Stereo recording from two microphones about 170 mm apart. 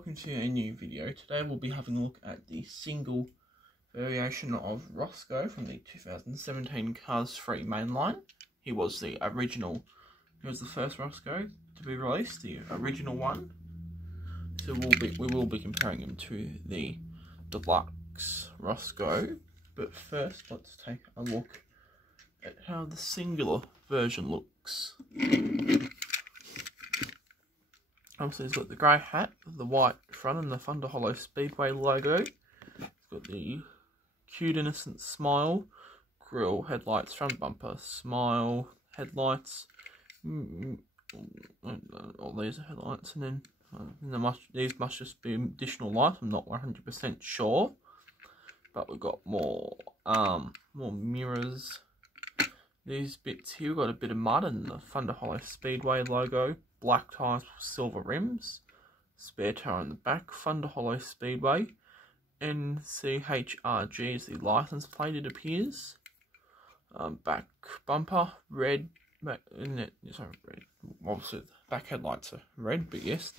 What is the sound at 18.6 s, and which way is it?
Speech, 15° right (ahead or behind).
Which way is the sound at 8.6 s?
Centre (ahead or behind).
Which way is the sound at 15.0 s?
5° right (ahead or behind).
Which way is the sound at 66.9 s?
5° right (ahead or behind).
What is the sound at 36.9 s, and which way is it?
Speech, 10° right (ahead or behind).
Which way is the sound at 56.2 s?
10° right (ahead or behind).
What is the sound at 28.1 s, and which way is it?
Speech, 15° right (ahead or behind).